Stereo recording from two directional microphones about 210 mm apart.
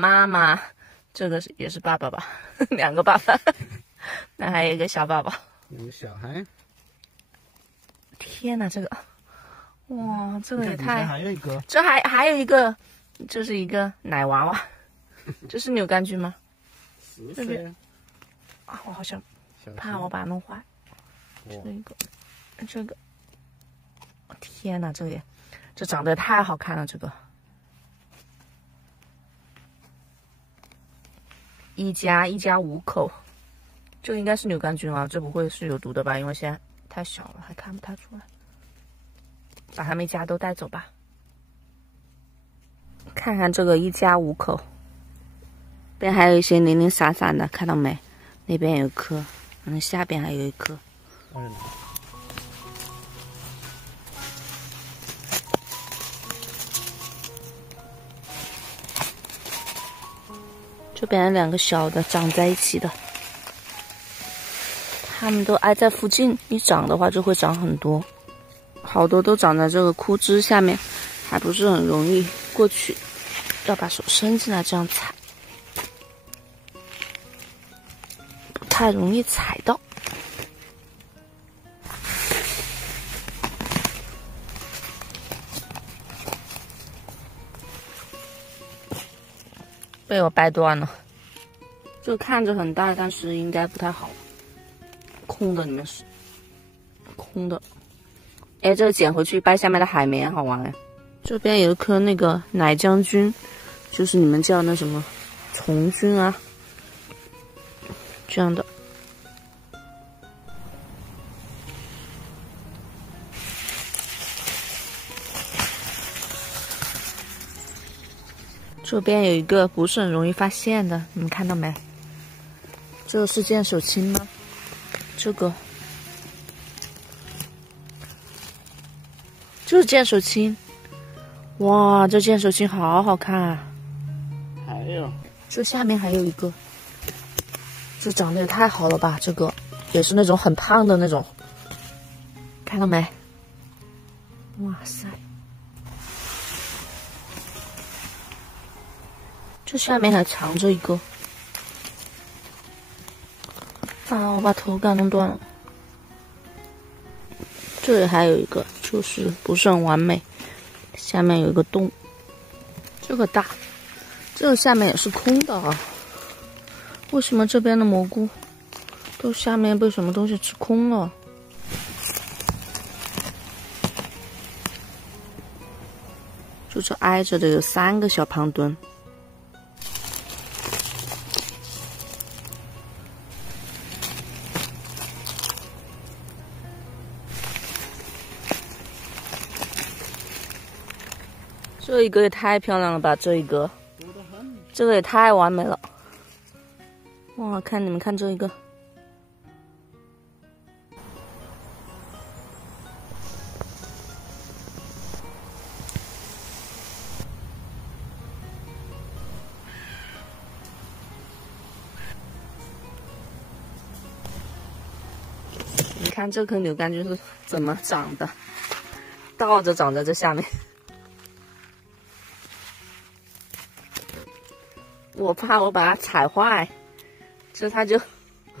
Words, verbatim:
妈妈，这个是也是爸爸吧？两个爸爸，那还有一个小宝宝，有个小孩。天哪，这个，哇，这个也太……还有一个，这还还有一个，这是一个奶娃娃，这是扭杆菌吗？十岁啊，我好像怕我把它弄坏。这个，这个，天哪，这个也，这长得太好看了，这个。一家一家五口，这个应该是扭杆菌啊，这不会是有毒的吧？因为现在太小了，还看不太出来。把他们一家都带走吧。看看这个一家五口，这边还有一些零零散散的，看到没？那边有一颗，可能下边还有一颗。嗯。这边两个小的长在一起的，它们都挨在附近，一长的话就会长很多，好多都长在这个枯枝下面，还不是很容易过去，要把手伸进来这样踩，不太容易踩到。被我掰断了，这个看着很大，但是应该不太好。空的里面是空的。哎，这个捡回去掰下面的海绵好玩哎。这边有一颗那个奶浆菌，就是你们叫那什么虫菌啊，这样的。这边有一个不是很容易发现的，你们看到没？这个是剑手青吗？这个就是剑手青。哇，这剑手青好好看啊！还有，这下面还有一个，这长得也太好了吧！这个也是那种很胖的那种，看到没？哇塞！这下面还藏着一个，啊！我把头杆弄断了。这里还有一个，就是不是很完美，下面有一个洞。这个大，这个下面也是空的啊。为什么这边的蘑菇都下面被什么东西吃空了？就是挨着的有三个小胖墩。这一个也太漂亮了吧！这一个，这个也太完美了。哇，看你们看这一个，你看这颗扭杆菌是怎么长的，倒着长在这下面。我怕我把它踩坏，这它就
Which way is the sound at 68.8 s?
15° right (ahead or behind).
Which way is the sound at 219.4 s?
15° left (ahead or behind).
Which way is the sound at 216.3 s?
5° left (ahead or behind).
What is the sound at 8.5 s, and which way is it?
Speech, 10° right (ahead or behind).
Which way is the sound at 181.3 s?
20° left (ahead or behind).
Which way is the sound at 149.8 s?
5° right (ahead or behind).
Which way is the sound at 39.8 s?
5° right (ahead or behind).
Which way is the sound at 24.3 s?
Centre (ahead or behind).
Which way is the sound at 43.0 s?
15° right (ahead or behind).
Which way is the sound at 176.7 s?
10° right (ahead or behind).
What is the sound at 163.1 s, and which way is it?
Speech, 5° right (ahead or behind).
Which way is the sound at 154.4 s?
5° right (ahead or behind).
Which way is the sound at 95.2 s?
Centre (ahead or behind).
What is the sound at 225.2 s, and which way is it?
Speech, 15° left (ahead or behind).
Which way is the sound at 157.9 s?
5° right (ahead or behind).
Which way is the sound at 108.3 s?
Centre (ahead or behind).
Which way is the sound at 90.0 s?
Centre (ahead or behind).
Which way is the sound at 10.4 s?
5° right (ahead or behind).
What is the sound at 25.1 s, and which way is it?
Speech, centre (ahead or behind).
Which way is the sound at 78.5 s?
10° right (ahead or behind).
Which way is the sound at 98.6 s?
10° right (ahead or behind).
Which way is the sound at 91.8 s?
10° right (ahead or behind).